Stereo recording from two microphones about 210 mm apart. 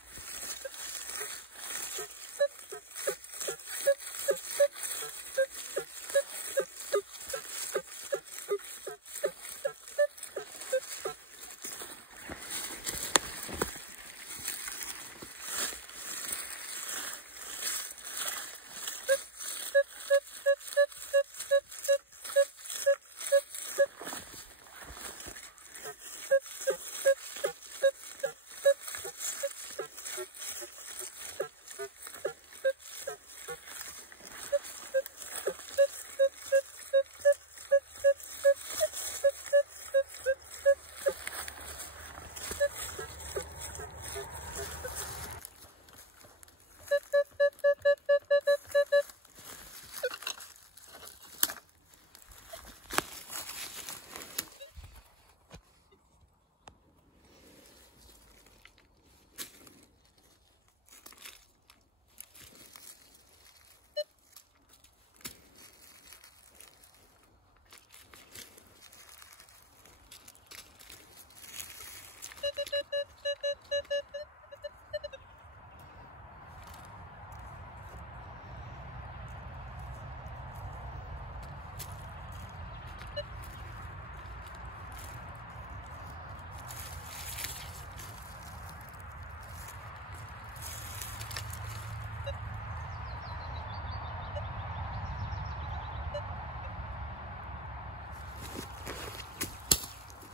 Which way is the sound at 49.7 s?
15° right (ahead or behind).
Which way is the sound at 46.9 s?
Centre (ahead or behind).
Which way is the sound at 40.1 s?
10° left (ahead or behind).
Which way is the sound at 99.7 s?
25° left (ahead or behind).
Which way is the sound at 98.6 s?
10° left (ahead or behind).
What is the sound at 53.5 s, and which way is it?
Crumpling, centre (ahead or behind).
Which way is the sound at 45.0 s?
15° right (ahead or behind).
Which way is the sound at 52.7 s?
Centre (ahead or behind).